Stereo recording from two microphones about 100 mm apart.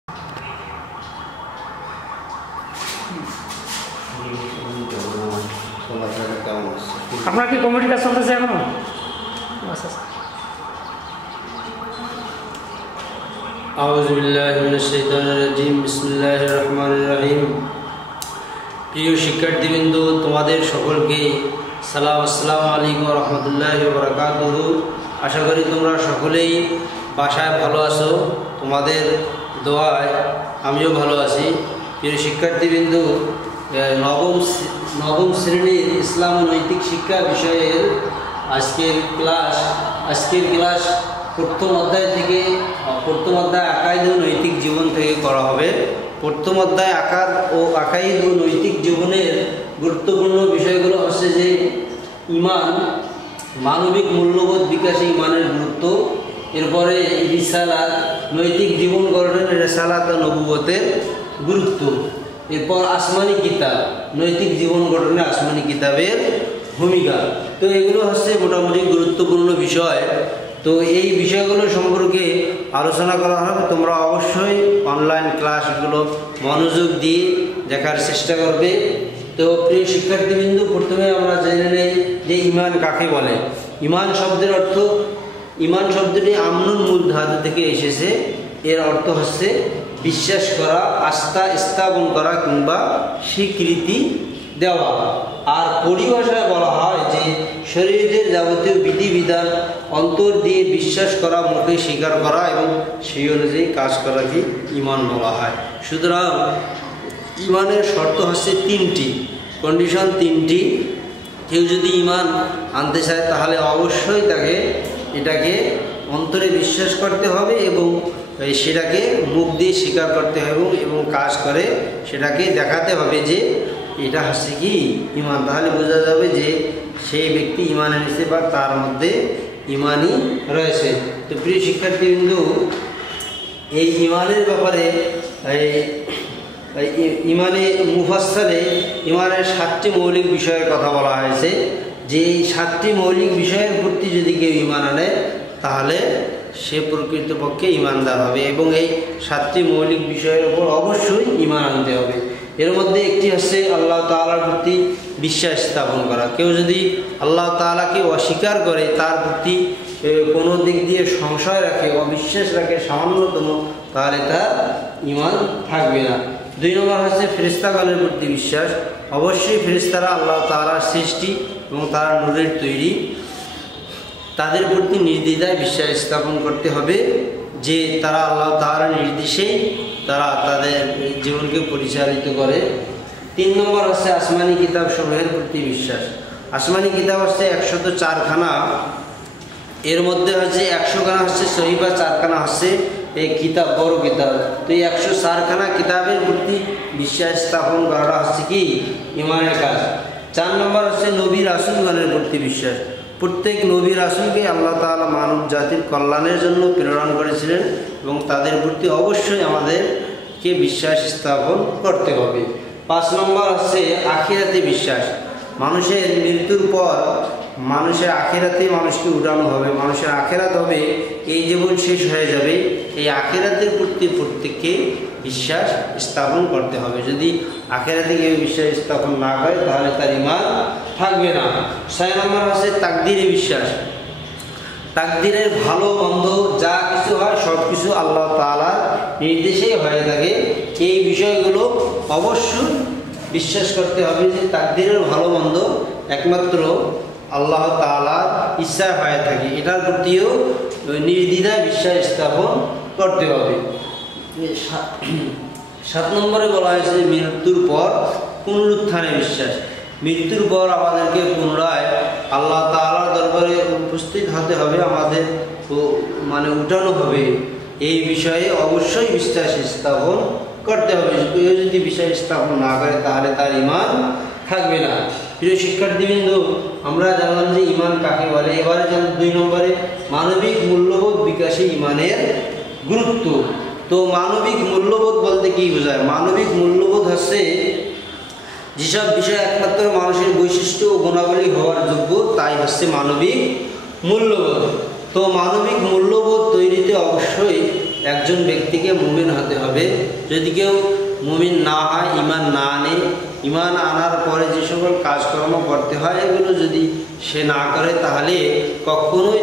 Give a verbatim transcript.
আপনার কি কমিটি কাজ চলতেছে এখনো? আউযু বিল্লাহি মিনাশ শাইতানির রাজিম বিসমিল্লাহির রহমানির রহিম। প্রিয় শিক্ষার্থীবৃন্দ, তোমাদের সকলকে সালাম আসসালামু আলাইকুম ওয়া রাহমাতুল্লাহি ওয়া বারাকাতুহু। আশা করি তোমরা সকলেই বাসায় ভালো আছো। তোমাদের দোয়ায় আমিও ভালো আছি। প্রিয় শিক্ষার্থীবৃন্দ, নবম নবম শ্রেণীর ইসলাম নৈতিক শিক্ষা বিষয়ের আজকের ক্লাস আজকের ক্লাস প্রথম অধ্যায় থেকে প্রথম অধ্যায় আকাইদ ও নৈতিক জীবন থেকে করা হবে। প্রথম অধ্যায় আকার ও আকাইদ ও নৈতিক জীবনের গুরুত্বপূর্ণ বিষয়গুলো হচ্ছে যে ঈমান, মানবিক মূল্যবোধ বিকাশে ঈমানের গুরুত্ব, এরপরে রিসালাত, নৈতিক জীবন গঠনের রিসালাত ও নবুয়তের গুরুত্ব, এরপর আসমানি কিতাব, নৈতিক জীবন গঠনে আসমানি কিতাবের ভূমিকা। তো এগুলো হচ্ছে মোটামুটি গুরুত্বপূর্ণ বিষয়। তো এই বিষয়গুলো সম্পর্কে আলোচনা করা হবে। তোমরা অবশ্যই অনলাইন ক্লাসগুলো মনোযোগ দিয়ে দেখার চেষ্টা করবে। তো প্রিয় শিক্ষার্থীবৃন্দ, প্রথমে আমরা জেনে নেই যে ঈমান কাকে বলে। ঈমান শব্দের অর্থ, ঈমান শব্দটি আমনুন মূল ধাতু থেকে এসেছে। এর অর্থ হচ্ছে বিশ্বাস করা, আস্থা স্থাপন করা কিংবা স্বীকৃতি দেওয়া। আর পরিভাষায় বলা হয় যে শরীয়তের যাবতীয় বিধিবিধান অন্তর দিয়ে বিশ্বাস করা, মুখে স্বীকার করা এবং সেই অনুযায়ী কাজ করাকে ঈমান বলা হয়। সুতরাং ঈমানের শর্ত হচ্ছে তিনটি, কন্ডিশন তিনটি। কেউ যদি ঈমান আনতে চায় তাহলে অবশ্যই তাকে এটাকে অন্তরে বিশ্বাস করতে হবে এবং সেটাকে মুখ দিয়ে স্বীকার করতে হবে এবং কাজ করে সেটাকে দেখাতে হবে যে এটা হচ্ছে কি ঈমান। তাহলে বোঝা যাবে যে সেই ব্যক্তি ঈমান এনেছে বা তার মধ্যে ঈমানই রয়েছে। তো প্রিয় শিক্ষার্থীবৃন্দ, এই ঈমানের ব্যাপারে ঈমানে মুফাসসালে ঈমানের সাতটি মৌলিক বিষয়ের কথা বলা হয়েছে। যে এই সাতটি মৌলিক বিষয়ের প্রতি যদি কেউ ঈমান আনে তাহলে সে প্রকৃতপক্ষে ঈমানদার হবে এবং এই সাতটি মৌলিক বিষয়ের উপর অবশ্যই ঈমান আনতে হবে। এর মধ্যে একটি হচ্ছে আল্লাহ তাআলার প্রতি বিশ্বাস স্থাপন করা। কেউ যদি আল্লাহ তাআলাকে অস্বীকার করে, তার প্রতি কোনো দিক দিয়ে সংশয় রাখে, অবিশ্বাস রাখে সামান্যতম, তাহলে তার ঈমান থাকবে না। দুই নম্বর হচ্ছে ফেরেশতাগণের প্রতি বিশ্বাস। অবশ্যই ফেরেশতারা আল্লাহ তাআলার সৃষ্টি এবং তারা নূরের তৈরি। তাদের প্রতি নির্দ্বিধায় বিশ্বাস স্থাপন করতে হবে যে তারা আল্লাহ তাআলার নির্দেশে তারা তাদের জীবনকে পরিচালিত করে। তিন নম্বর হচ্ছে আসমানি কিতাব সমূহের প্রতি বিশ্বাস। আসমানি কিতাব হচ্ছে একশত চারখানা, এর মধ্যে হচ্ছে একশো খানা হচ্ছে সহিফা, চারখানা হচ্ছে এই কিতাব, বড় কিতাব। তো এই একশো চারখানা কিতাবের প্রতি বিশ্বাস স্থাপন করাটা হচ্ছে কি ইমানের কাজ। চার নম্বর হচ্ছে নবী রাসূলগণের প্রতি বিশ্বাস। প্রত্যেক নবী রাসূলকে আল্লাহ তাআলা মানব জাতির কল্যাণের জন্য প্রেরণ করেছিলেন এবং তাদের প্রতি অবশ্যই আমাদেরকে বিশ্বাস স্থাপন করতে হবে। পাঁচ নম্বর হচ্ছে আখিরাতে বিশ্বাস। মানুষের মৃত্যুর পর মানুষের আখিরাতে মানুষকে উঠানো হবে, মানুষের আখিরাত হবে, এই জীবন শেষ হয়ে যাবে, এই আখিরাতের প্রতি প্রত্যেককে বিশ্বাস স্থাপন করতে হবে। যদি আখিরাতে কেউ বিশ্বাস স্থাপন না করে তাহলে তার ঈমান থাকবে না। ছয় নম্বর হচ্ছে তাকদীরে বিশ্বাস। তাকদীরের ভালো মন্দ যা কিছু হয় সব কিছু আল্লাহ তাআলার নির্দেশেই হয়ে থাকে। এই বিষয়গুলো অবশ্যই বিশ্বাস করতে হবে যে তাকদীরের ভালো মন্দ একমাত্র আল্লাহ তাআলার ইচ্ছা হয়ে থাকে, এটার প্রতিও নির্দ্বিধায় বিশ্বাস স্থাপন করতে হবে। সাত নম্বরে বলা হয়েছে মৃত্যুর পর পুনরুত্থানে বিশ্বাস। মৃত্যুর পর আমাদেরকে পুনরায় আল্লাহ তাআলার দরবারে উপস্থিত হতে হবে, আমাদের মানে উঠানো হবে, এই বিষয়ে অবশ্যই বিশ্বাস স্থাপন করতে হবে। কেউ যদি বিশ্বাস স্থাপন না করে তাহলে তার ঈমান থাকবে না। প্রিয় শিক্ষার্থীবৃন্দ, আমরা জানলাম যে ঈমান কাকে বলে। এবারে জানলাম দুই নম্বরে মানবিক মূল্যবোধ বিকাশে ঈমানের গুরুত্ব। তো মানবিক মূল্যবোধ বলতে কি বোঝায়? মানবিক মূল্যবোধ হচ্ছে যেসব বিষয় একমাত্র মানুষের বৈশিষ্ট্য ও গুণাবলী হওয়ার যোগ্য তাই হচ্ছে মানবিক মূল্যবোধ। তো মানবিক মূল্যবোধ তৈরিতে অবশ্যই একজন ব্যক্তিকে মুমিন হতে হবে। যদি কেউ মুমিন না হয়, ঈমান না আনে, ঈমান আনার পরে যে সকল কাজকর্ম করতে হয় এগুলো যদি সে না করে তাহলে কখনোই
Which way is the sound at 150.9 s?
15° left (ahead or behind).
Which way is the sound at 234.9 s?
15° left (ahead or behind).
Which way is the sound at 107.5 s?
Centre (ahead or behind).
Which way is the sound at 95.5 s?
5° right (ahead or behind).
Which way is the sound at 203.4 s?
20° left (ahead or behind).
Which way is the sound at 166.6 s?
5° left (ahead or behind).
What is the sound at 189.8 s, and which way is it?
A man's voice, centre (ahead or behind).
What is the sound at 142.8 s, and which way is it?
A man's voice, 15° left (ahead or behind).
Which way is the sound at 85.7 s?
5° left (ahead or behind).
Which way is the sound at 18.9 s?
5° left (ahead or behind).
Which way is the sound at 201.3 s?
15° left (ahead or behind).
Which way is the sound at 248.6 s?
5° right (ahead or behind).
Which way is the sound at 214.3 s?
5° left (ahead or behind).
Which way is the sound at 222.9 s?
5° left (ahead or behind).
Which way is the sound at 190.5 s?
5° left (ahead or behind).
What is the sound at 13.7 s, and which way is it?
Mantra, 5° left (ahead or behind).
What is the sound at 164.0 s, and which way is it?
A man's voice, 5° left (ahead or behind).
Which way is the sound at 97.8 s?
10° right (ahead or behind).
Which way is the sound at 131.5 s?
Centre (ahead or behind).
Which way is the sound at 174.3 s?
Centre (ahead or behind).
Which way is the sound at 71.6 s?
20° left (ahead or behind).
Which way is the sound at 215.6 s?
20° left (ahead or behind).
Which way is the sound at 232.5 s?
Centre (ahead or behind).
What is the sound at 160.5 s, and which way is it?
Speech, 20° left (ahead or behind).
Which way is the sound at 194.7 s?
Centre (ahead or behind).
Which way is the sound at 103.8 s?
5° left (ahead or behind).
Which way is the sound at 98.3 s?
Centre (ahead or behind).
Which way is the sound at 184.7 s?
20° left (ahead or behind).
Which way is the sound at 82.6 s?
20° left (ahead or behind).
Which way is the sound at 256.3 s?
10° right (ahead or behind).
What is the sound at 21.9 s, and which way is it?
A man's voice, 5° left (ahead or behind).